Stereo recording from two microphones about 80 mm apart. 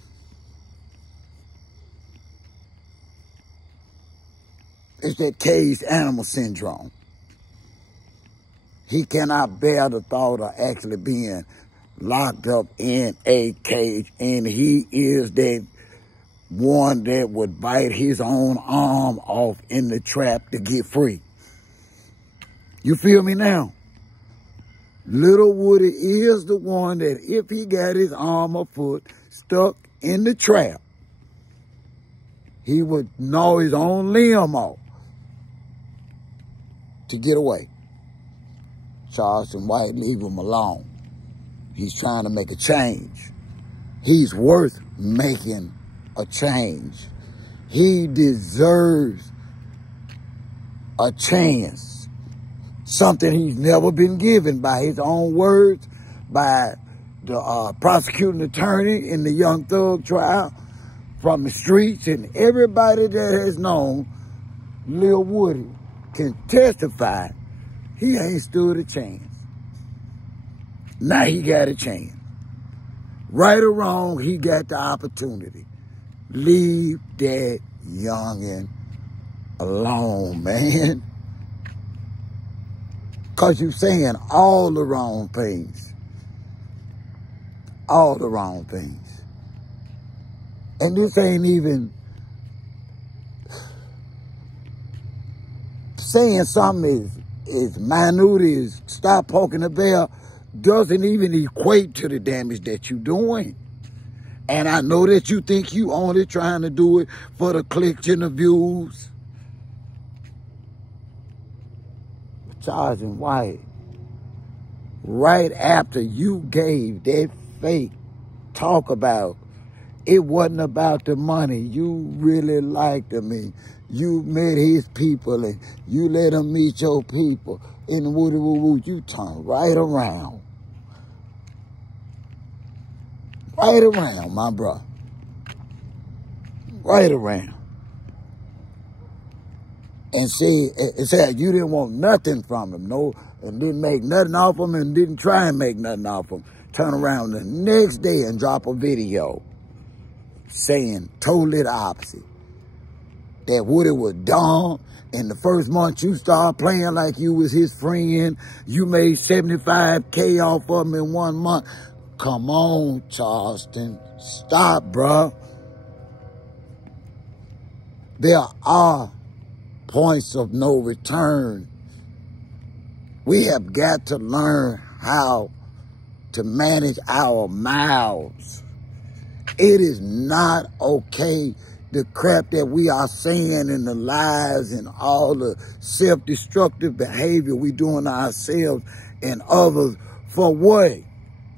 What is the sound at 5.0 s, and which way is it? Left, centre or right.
Speech, left.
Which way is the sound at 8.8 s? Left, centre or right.
Left.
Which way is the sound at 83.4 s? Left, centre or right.
Left.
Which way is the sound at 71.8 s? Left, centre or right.
Left.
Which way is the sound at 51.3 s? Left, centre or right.
Left.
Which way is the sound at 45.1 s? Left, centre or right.
Left.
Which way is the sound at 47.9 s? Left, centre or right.
Left.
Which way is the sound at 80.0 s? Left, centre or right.
Left.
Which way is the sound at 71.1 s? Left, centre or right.
Left.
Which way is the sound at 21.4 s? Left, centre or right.
Left.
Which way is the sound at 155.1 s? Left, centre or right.
Left.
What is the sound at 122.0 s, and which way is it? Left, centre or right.
Speech, left.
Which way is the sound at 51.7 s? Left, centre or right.
Left.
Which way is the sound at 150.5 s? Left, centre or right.
Left.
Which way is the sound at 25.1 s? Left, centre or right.
Left.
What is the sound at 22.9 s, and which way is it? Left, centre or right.
Speech, left.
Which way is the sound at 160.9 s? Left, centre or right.
Left.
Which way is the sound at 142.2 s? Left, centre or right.
Left.